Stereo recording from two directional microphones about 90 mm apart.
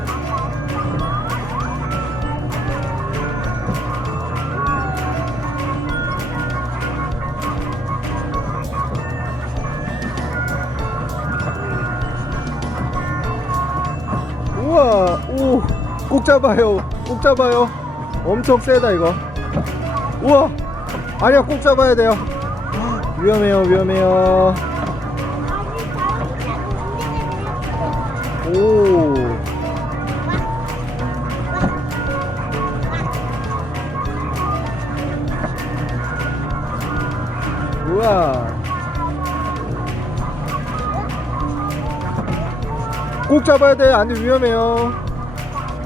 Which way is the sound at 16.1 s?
25° left (ahead or behind).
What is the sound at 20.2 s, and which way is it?
Speech, 25° left (ahead or behind).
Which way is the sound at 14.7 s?
30° left (ahead or behind).